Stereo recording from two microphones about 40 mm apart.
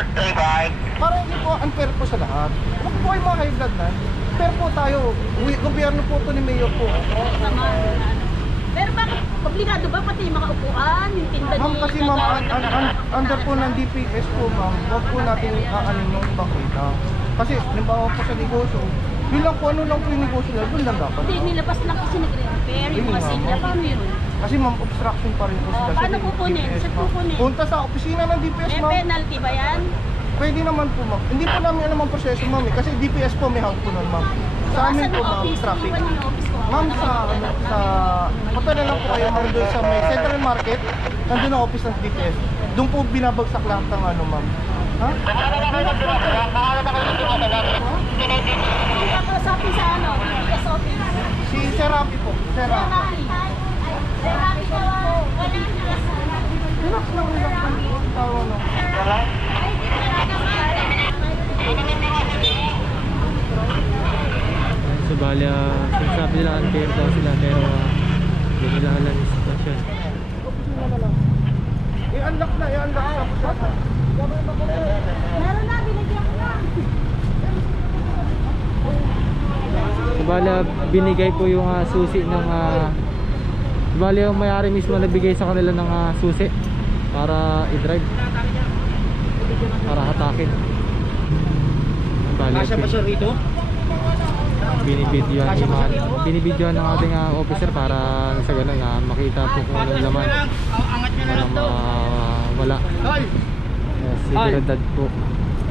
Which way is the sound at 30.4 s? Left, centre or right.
Centre.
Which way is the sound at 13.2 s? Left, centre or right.
Left.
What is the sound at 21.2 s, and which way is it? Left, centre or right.
Chatter, left.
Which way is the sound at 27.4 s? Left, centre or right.
Centre.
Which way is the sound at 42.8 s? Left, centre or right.
Centre.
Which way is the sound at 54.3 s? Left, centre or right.
Left.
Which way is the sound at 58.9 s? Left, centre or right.
Centre.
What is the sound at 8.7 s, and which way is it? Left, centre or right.
Speech, left.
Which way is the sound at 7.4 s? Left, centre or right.
Left.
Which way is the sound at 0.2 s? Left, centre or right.
Centre.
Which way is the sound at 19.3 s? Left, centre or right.
Centre.